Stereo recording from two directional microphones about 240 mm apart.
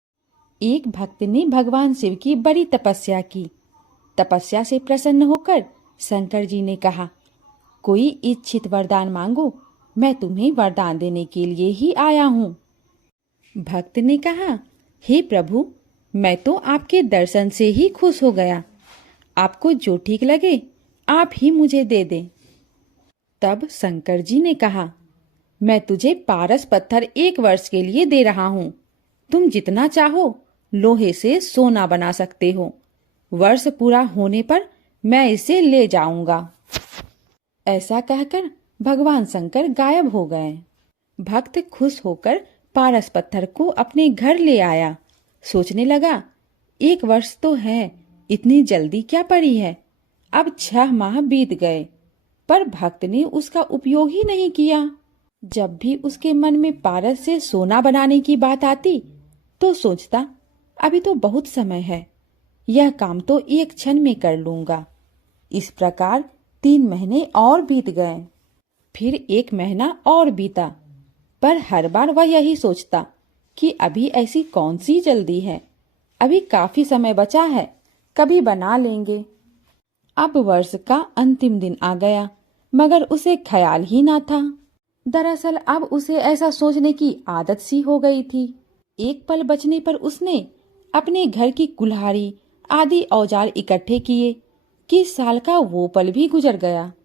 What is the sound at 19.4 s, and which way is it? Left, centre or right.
Speech, right.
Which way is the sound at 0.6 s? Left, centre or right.
Right.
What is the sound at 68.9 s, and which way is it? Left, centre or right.
A woman's voice, right.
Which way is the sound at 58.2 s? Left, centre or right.
Right.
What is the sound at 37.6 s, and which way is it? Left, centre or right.
Speech, right.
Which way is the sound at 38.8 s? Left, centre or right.
Right.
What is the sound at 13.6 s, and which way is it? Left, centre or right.
A woman's voice, right.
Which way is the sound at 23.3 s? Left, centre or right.
Right.